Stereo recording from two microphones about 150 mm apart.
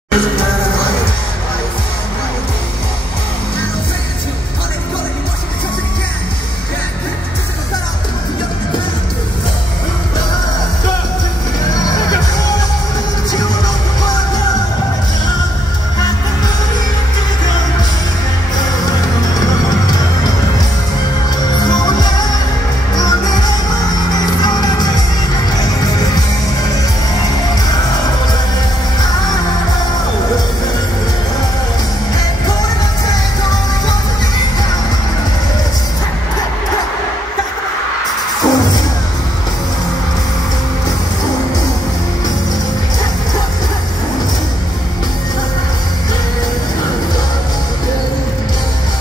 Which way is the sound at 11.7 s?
25° left (ahead or behind).